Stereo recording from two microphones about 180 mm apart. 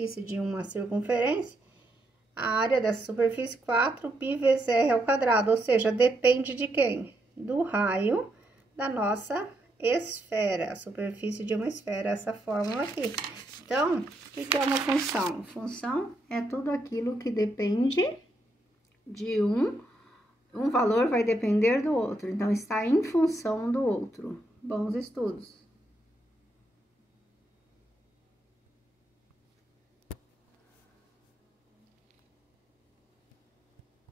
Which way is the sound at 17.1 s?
20° left (ahead or behind).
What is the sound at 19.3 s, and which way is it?
Speech, 5° left (ahead or behind).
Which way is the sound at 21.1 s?
15° left (ahead or behind).